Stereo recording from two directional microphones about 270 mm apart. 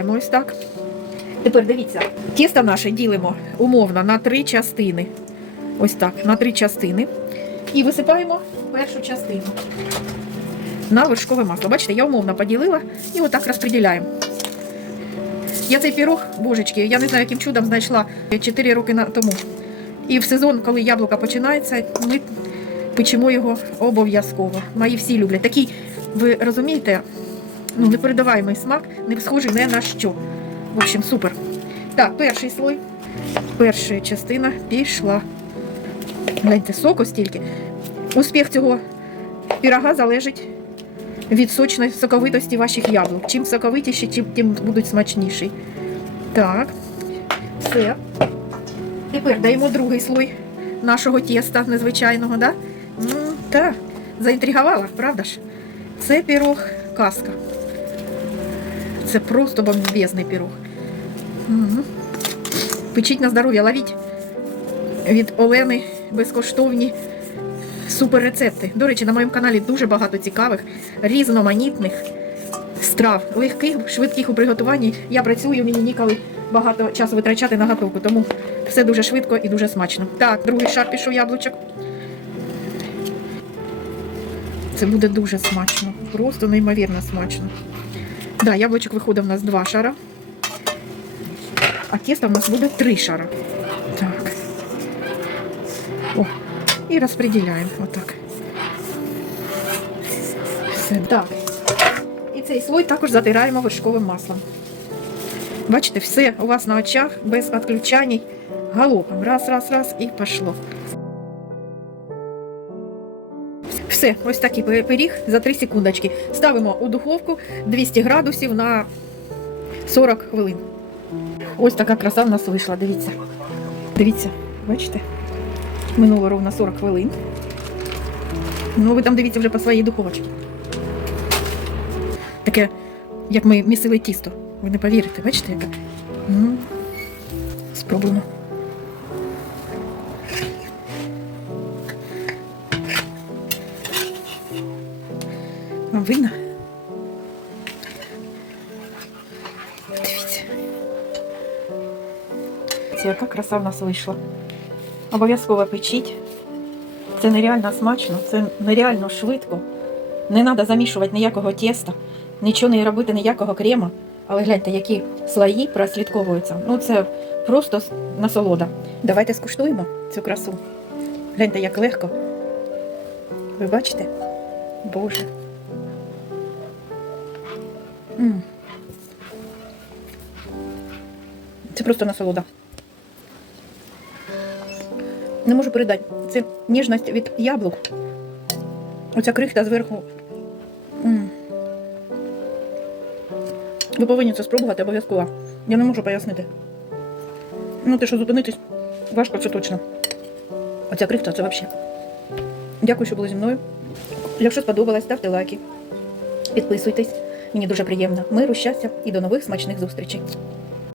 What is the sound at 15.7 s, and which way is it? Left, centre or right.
Speech, left.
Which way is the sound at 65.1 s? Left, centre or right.
Left.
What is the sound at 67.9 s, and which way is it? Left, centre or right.
Speech, left.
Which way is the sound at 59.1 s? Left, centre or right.
Left.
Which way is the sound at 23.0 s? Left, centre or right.
Left.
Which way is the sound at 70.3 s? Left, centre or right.
Left.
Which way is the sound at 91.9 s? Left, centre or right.
Left.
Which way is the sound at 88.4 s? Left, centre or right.
Left.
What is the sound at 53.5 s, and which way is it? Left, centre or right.
Speech, left.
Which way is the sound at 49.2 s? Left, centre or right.
Left.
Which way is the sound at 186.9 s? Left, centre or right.
Left.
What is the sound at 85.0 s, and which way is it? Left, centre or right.
Speech, left.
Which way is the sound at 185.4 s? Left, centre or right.
Centre.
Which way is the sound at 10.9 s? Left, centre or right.
Left.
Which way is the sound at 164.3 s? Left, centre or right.
Centre.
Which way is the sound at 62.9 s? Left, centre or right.
Left.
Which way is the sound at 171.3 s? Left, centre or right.
Centre.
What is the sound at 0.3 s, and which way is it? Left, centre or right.
Speech, left.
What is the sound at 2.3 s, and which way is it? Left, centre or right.
Speech, left.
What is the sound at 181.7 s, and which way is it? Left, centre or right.
Speech, centre.